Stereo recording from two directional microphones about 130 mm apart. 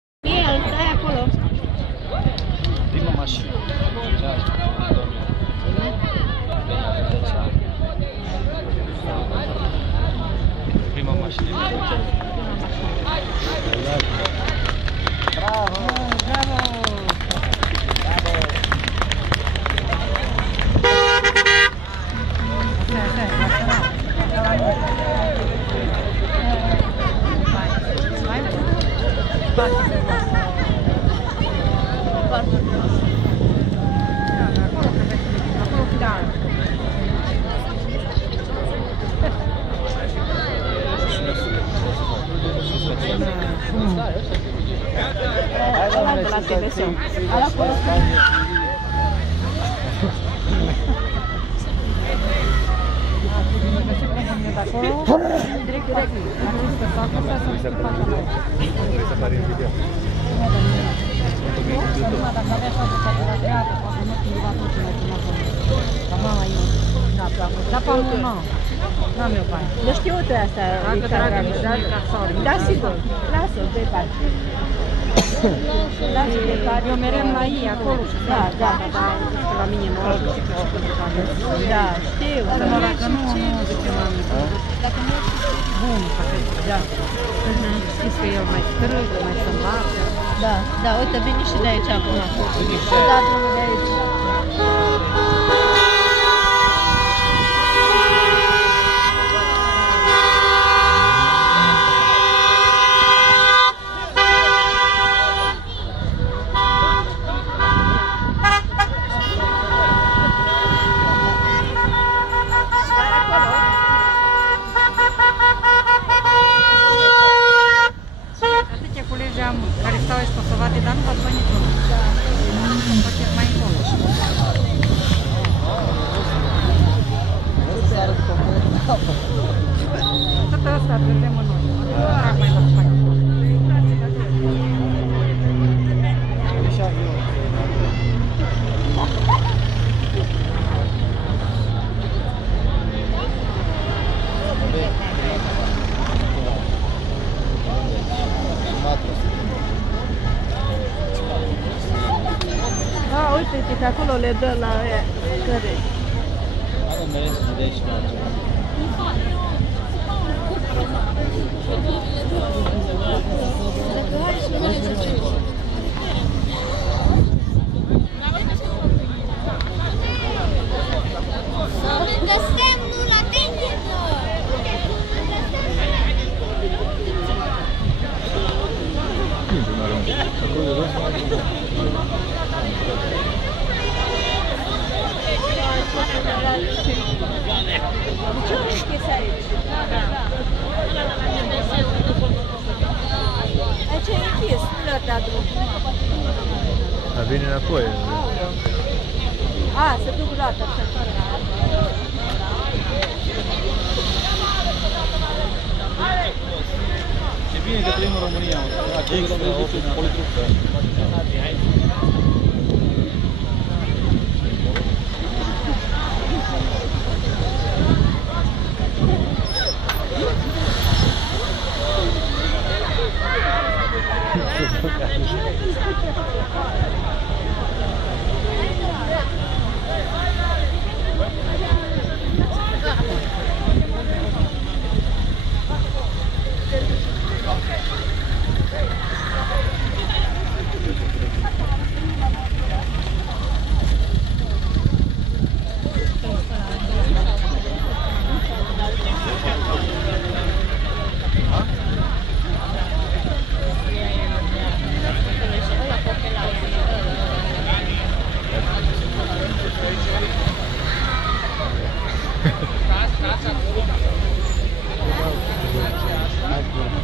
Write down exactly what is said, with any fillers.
Acolo. Prima mașină. Prima mașină. Bravo! Bravo! Bravo! Nu știu eu asta. Da, sigur. Lasă-o departe. Lasă-o departe. Eu merem la ei acolo. Da, da, da. La mine nu au Da, știu. Dacă nu, nu zicem la mine. Bun, da. Știți că el mai strâgă, mai se îmbată. Da, da, uite, vine și de aici acum. O da drumul de aici. Care stau aici pe sovate, dar nu văd pe niciunul. Poate mai încolo. Tot ăsta vedem în noi. Trag mai la spate. Ah, uite că acolo le dă la aia care. Acum mergi de aici la acela. Dacă hai și nu mai zice. Dă semnul, atenție! Ce nu știți aici? Aici e închis, nu le-ar da drum. Dar vine înapoi. A, se duc dată. E bine că trăim în România. Extra, politrupă.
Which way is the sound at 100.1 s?
35° left (ahead or behind).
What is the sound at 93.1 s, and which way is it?
Speech, 25° left (ahead or behind).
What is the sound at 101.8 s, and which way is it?
Vehicle, 60° left (ahead or behind).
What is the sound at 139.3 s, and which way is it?
Vehicle, 45° left (ahead or behind).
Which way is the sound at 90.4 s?
20° left (ahead or behind).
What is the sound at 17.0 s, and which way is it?
Run, 40° left (ahead or behind).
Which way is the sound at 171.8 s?
45° left (ahead or behind).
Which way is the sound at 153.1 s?
15° left (ahead or behind).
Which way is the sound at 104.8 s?
15° right (ahead or behind).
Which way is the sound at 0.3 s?
45° left (ahead or behind).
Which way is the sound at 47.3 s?
40° left (ahead or behind).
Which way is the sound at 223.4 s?
30° right (ahead or behind).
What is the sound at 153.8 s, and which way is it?
Vehicle, 5° left (ahead or behind).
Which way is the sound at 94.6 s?
35° right (ahead or behind).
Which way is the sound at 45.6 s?
50° left (ahead or behind).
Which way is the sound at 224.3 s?
15° right (ahead or behind).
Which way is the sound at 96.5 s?
20° right (ahead or behind).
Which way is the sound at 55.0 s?
20° right (ahead or behind).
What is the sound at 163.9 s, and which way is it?
Speech, 45° left (ahead or behind).